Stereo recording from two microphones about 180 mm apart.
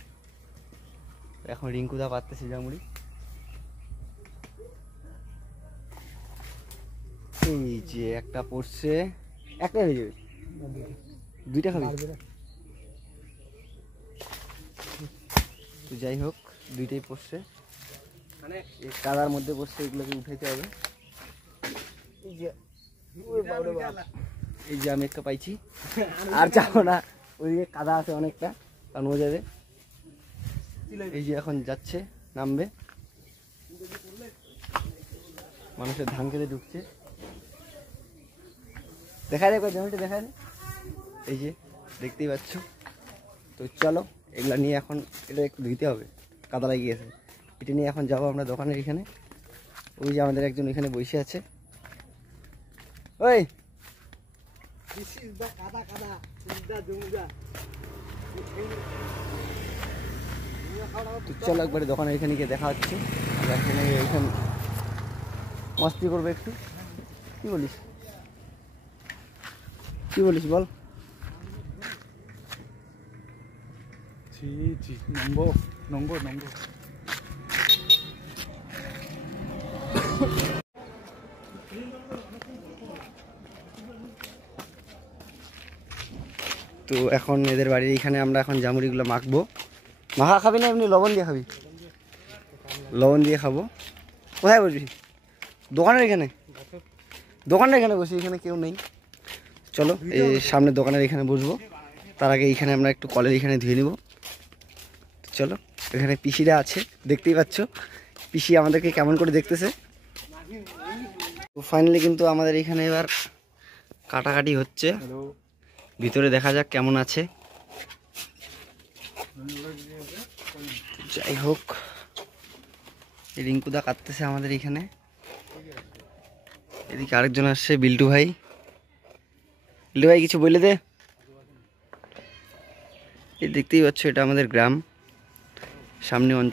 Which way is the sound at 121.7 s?
10° left (ahead or behind).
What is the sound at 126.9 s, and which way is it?
Speech, 5° left (ahead or behind).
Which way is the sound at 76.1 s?
10° right (ahead or behind).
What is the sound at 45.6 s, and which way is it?
Speech, 10° left (ahead or behind).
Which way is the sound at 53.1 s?
15° left (ahead or behind).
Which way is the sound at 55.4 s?
40° right (ahead or behind).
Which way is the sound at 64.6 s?
Centre (ahead or behind).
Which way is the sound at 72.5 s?
15° right (ahead or behind).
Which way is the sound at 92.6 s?
10° right (ahead or behind).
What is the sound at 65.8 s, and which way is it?
Speech, 10° left (ahead or behind).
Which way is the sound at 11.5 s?
10° left (ahead or behind).